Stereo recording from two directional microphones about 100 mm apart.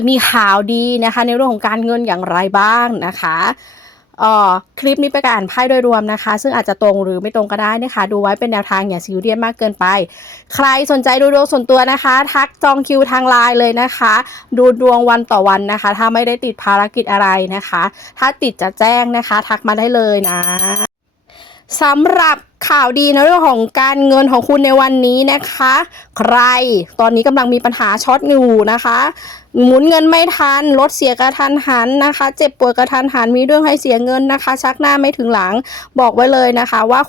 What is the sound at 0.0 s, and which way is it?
A woman's voice, 20° left (ahead or behind).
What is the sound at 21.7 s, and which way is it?
A woman's voice, 40° left (ahead or behind).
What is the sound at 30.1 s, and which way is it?
Speech, 40° left (ahead or behind).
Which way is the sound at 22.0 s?
30° left (ahead or behind).